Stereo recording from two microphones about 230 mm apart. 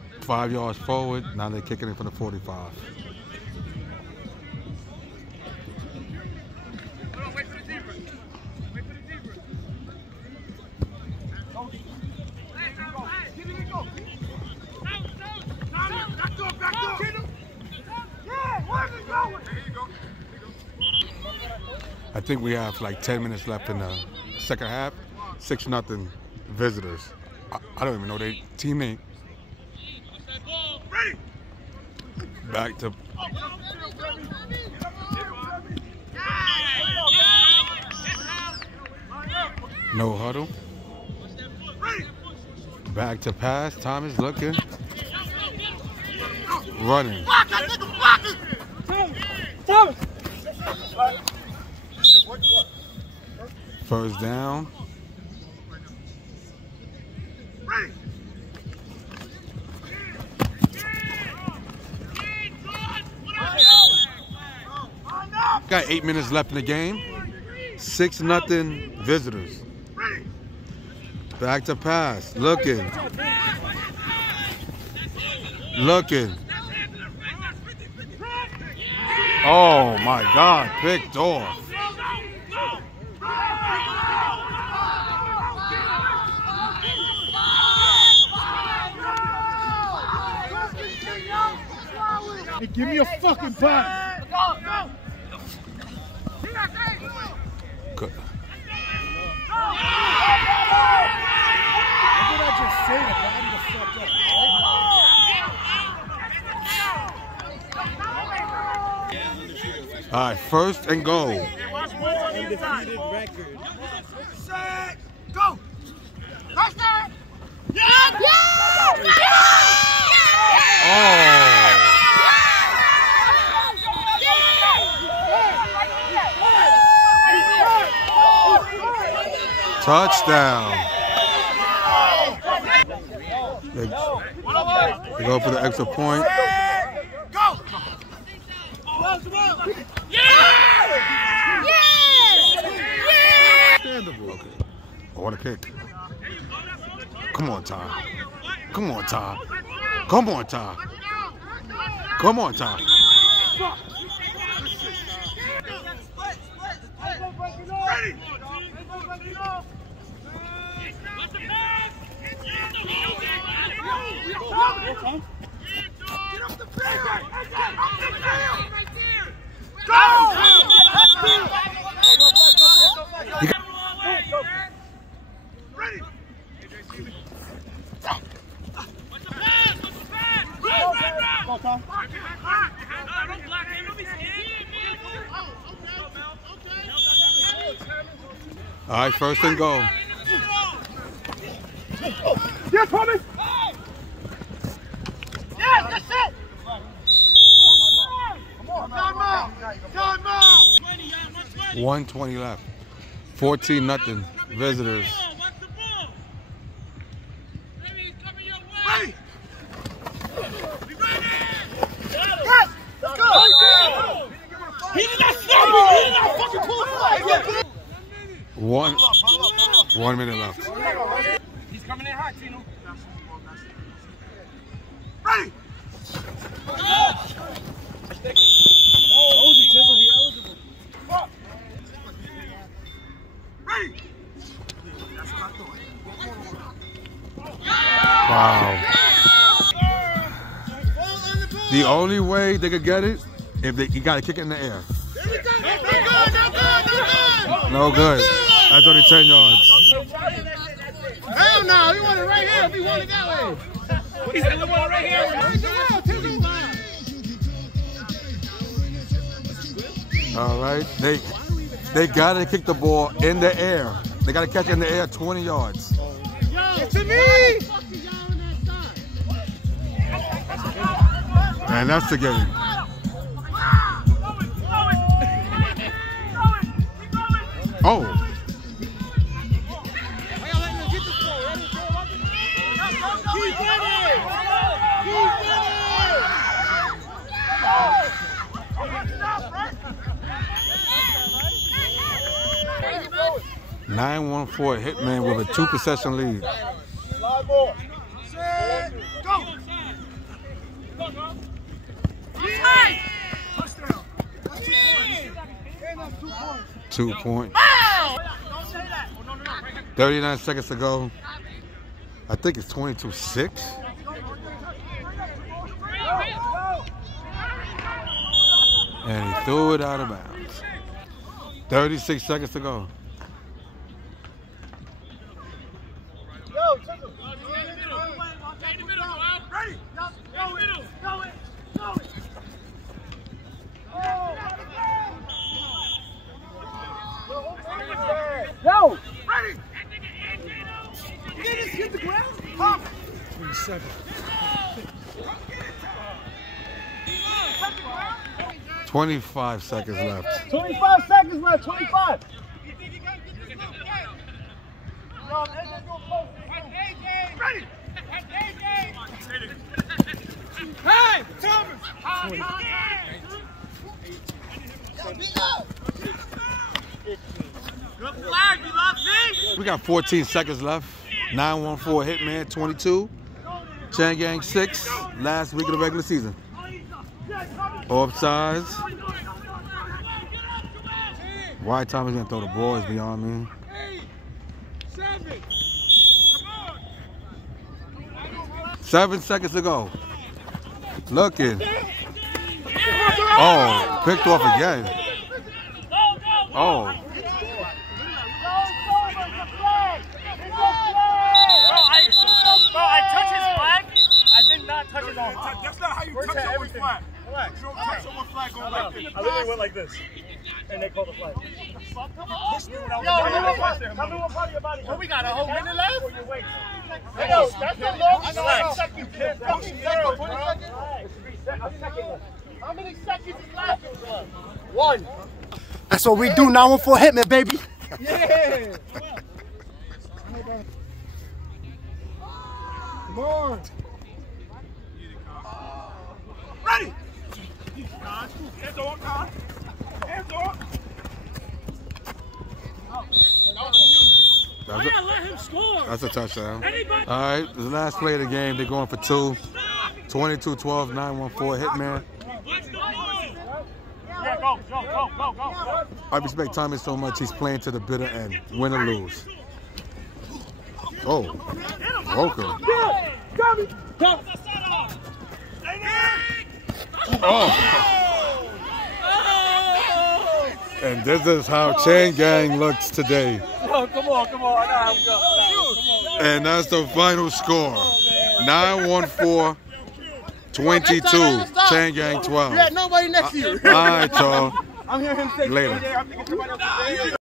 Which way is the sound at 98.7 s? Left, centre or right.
Right.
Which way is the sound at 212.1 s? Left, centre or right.
Left.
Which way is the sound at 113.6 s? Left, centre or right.
Right.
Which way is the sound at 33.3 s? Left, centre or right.
Left.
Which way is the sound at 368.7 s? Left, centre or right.
Centre.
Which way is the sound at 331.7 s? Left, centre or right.
Right.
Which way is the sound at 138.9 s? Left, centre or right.
Left.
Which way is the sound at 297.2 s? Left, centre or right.
Left.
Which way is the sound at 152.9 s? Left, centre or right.
Right.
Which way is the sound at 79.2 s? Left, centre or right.
Centre.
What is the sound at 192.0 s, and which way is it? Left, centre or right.
Run, left.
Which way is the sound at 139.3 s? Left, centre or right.
Left.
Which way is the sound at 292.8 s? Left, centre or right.
Left.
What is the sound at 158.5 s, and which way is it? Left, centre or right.
Vehicle, left.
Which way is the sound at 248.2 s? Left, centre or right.
Left.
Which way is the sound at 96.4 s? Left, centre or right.
Centre.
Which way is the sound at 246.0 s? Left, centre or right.
Left.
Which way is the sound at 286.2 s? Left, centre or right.
Centre.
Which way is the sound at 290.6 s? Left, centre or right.
Centre.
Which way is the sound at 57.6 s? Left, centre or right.
Centre.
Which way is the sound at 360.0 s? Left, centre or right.
Centre.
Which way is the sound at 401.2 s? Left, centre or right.
Centre.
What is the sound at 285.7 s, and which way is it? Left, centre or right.
Crowd, left.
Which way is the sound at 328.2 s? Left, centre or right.
Centre.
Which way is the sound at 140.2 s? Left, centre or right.
Right.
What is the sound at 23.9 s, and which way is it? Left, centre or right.
A child's voice, right.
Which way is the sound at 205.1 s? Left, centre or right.
Left.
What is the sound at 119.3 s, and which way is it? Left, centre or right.
Screaming, centre.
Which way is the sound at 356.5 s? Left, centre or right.
Left.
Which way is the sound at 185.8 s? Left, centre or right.
Centre.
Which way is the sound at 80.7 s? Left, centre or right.
Centre.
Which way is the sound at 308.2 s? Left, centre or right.
Centre.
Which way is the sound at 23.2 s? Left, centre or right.
Centre.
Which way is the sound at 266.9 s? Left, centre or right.
Right.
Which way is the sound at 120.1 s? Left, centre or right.
Left.